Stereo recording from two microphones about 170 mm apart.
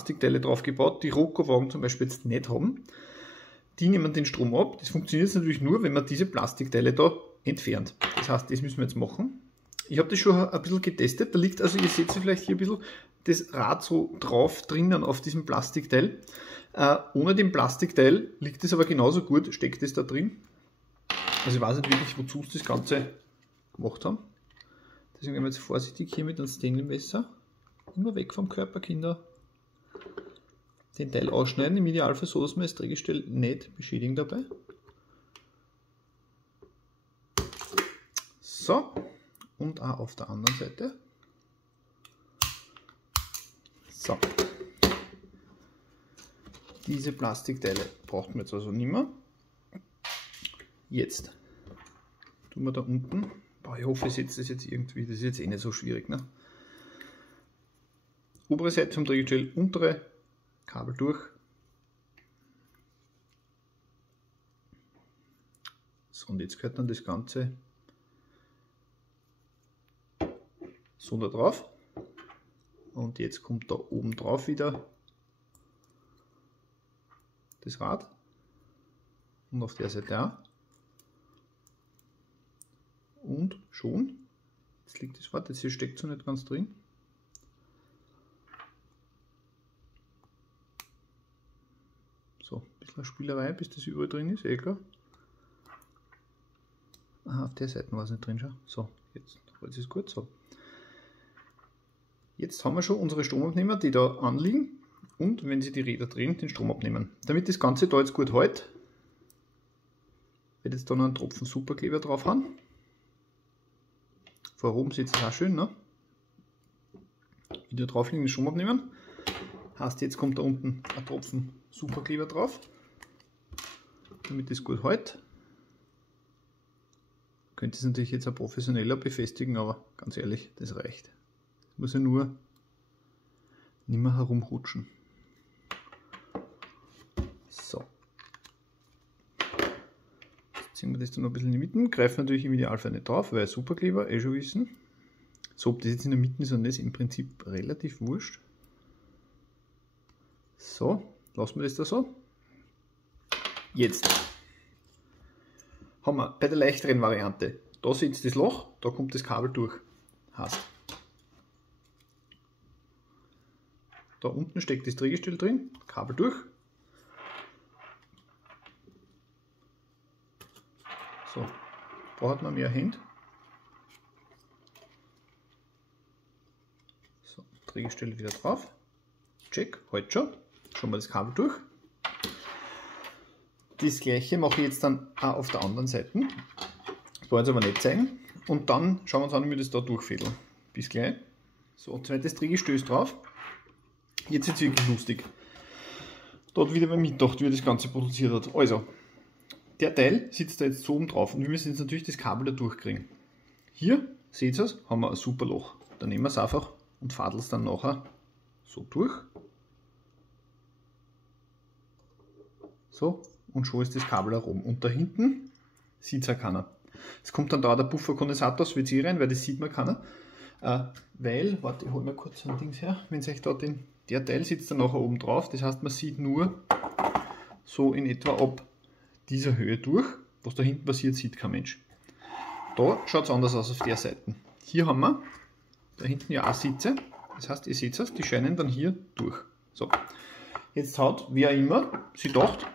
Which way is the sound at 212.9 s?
20° left (ahead or behind).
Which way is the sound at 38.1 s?
15° left (ahead or behind).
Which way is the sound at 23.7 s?
25° left (ahead or behind).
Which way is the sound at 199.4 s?
10° left (ahead or behind).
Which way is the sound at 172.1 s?
20° left (ahead or behind).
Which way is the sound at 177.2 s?
20° left (ahead or behind).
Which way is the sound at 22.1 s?
5° left (ahead or behind).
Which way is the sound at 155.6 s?
20° left (ahead or behind).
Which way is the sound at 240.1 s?
10° left (ahead or behind).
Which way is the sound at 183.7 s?
30° left (ahead or behind).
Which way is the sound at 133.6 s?
20° left (ahead or behind).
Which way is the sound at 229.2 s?
15° left (ahead or behind).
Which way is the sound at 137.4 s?
15° left (ahead or behind).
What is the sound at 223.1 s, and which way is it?
Speech, 20° left (ahead or behind).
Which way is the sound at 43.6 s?
25° left (ahead or behind).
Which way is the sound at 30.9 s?
35° left (ahead or behind).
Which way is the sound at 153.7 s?
10° left (ahead or behind).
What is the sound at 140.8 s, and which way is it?
Speech, 15° left (ahead or behind).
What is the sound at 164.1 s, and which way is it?
Speech, 10° left (ahead or behind).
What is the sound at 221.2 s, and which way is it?
Speech, 20° left (ahead or behind).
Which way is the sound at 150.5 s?
15° left (ahead or behind).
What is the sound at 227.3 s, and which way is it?
Drawer open or close, 10° left (ahead or behind).